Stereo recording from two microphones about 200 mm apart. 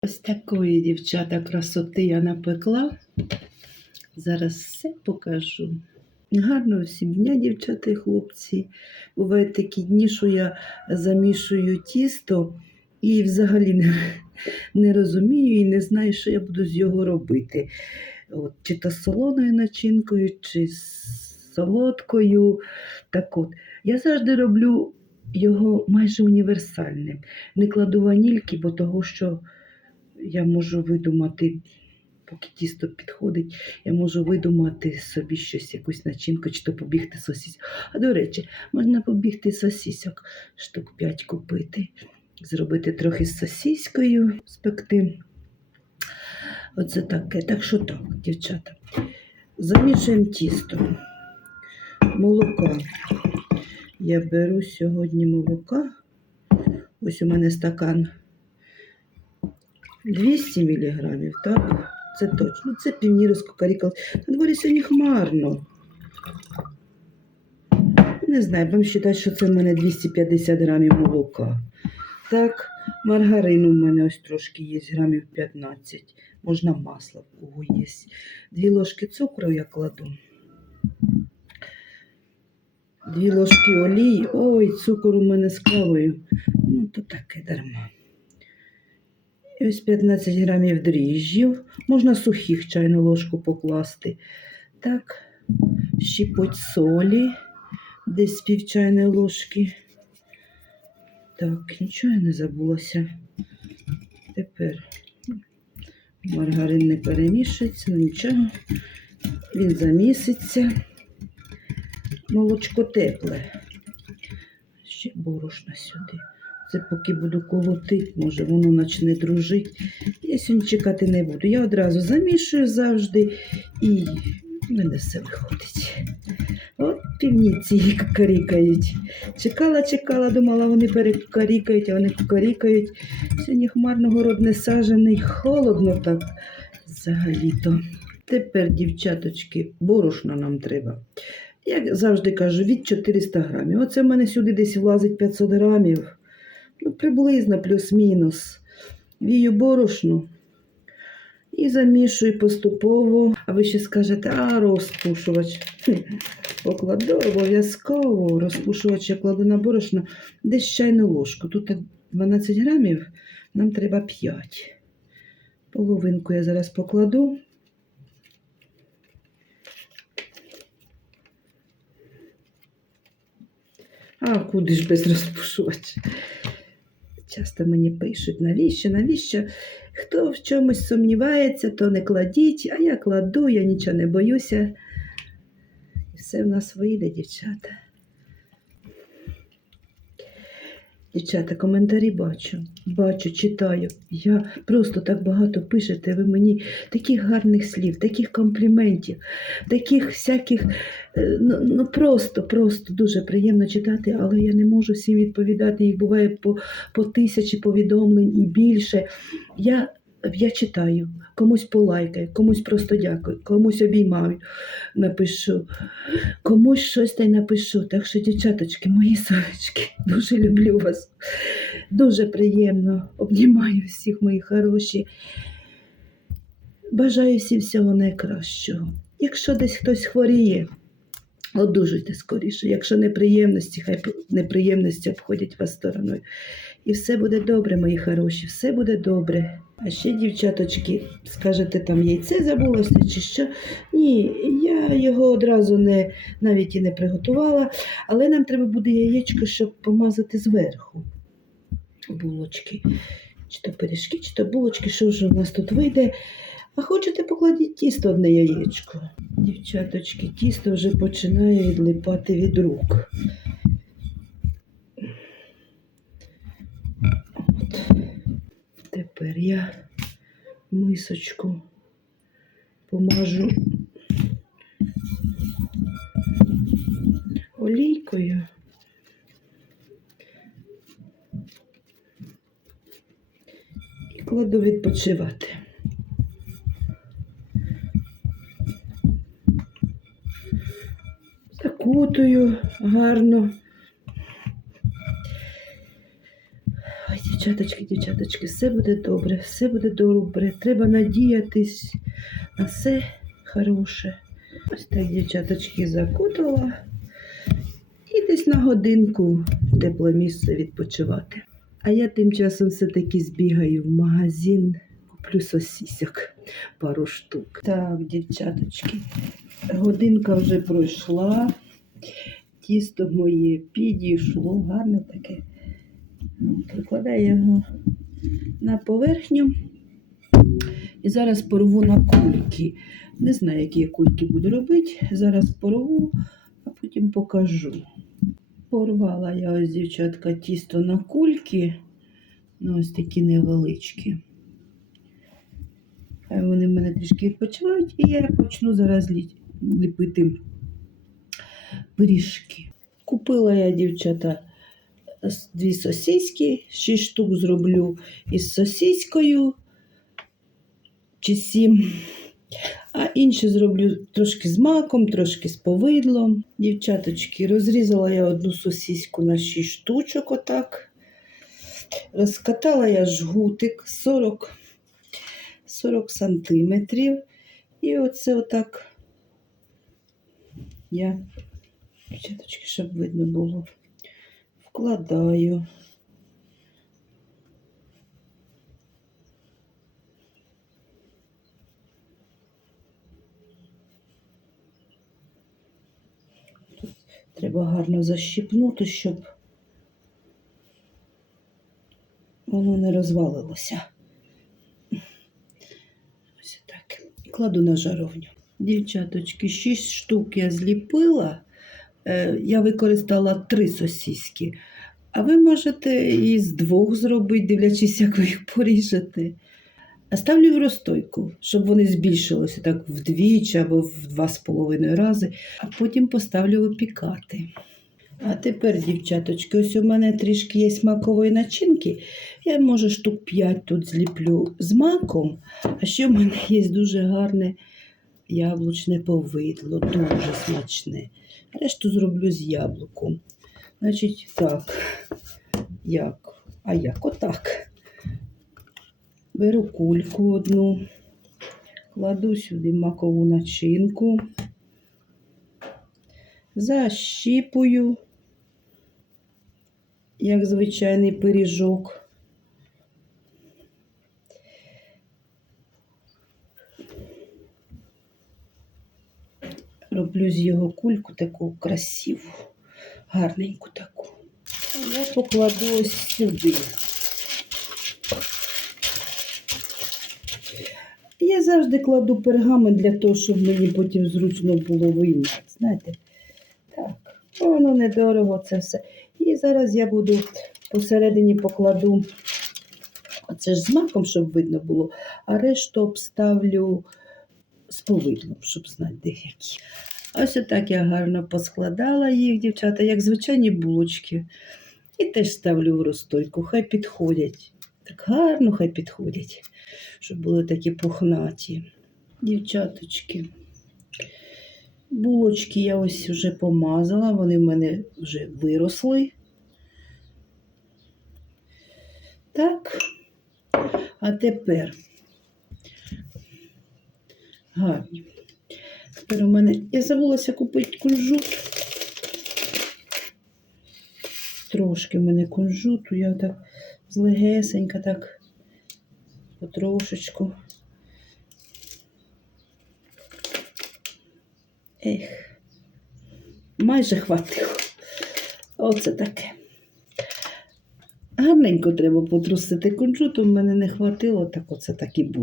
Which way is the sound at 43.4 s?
Centre (ahead or behind).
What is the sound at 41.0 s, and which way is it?
Speech, 20° right (ahead or behind).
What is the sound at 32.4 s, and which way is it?
Speech, 20° right (ahead or behind).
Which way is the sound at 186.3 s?
20° right (ahead or behind).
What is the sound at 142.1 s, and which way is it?
Speech, 20° right (ahead or behind).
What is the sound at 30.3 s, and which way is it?
Speech, 20° right (ahead or behind).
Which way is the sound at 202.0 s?
20° right (ahead or behind).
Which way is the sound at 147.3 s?
20° right (ahead or behind).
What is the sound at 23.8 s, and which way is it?
Speech, 20° right (ahead or behind).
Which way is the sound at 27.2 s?
20° right (ahead or behind).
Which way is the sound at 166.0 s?
20° right (ahead or behind).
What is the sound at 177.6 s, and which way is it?
Speech, 15° right (ahead or behind).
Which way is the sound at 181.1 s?
20° right (ahead or behind).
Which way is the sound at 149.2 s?
20° right (ahead or behind).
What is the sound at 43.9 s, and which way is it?
Speech, 20° right (ahead or behind).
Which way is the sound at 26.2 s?
10° right (ahead or behind).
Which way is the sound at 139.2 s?
20° right (ahead or behind).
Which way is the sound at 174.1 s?
15° right (ahead or behind).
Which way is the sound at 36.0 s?
20° right (ahead or behind).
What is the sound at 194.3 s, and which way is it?
Speech, 20° right (ahead or behind).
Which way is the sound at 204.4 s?
10° right (ahead or behind).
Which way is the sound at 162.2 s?
20° right (ahead or behind).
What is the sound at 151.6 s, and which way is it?
Speech, 20° right (ahead or behind).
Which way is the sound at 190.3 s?
20° right (ahead or behind).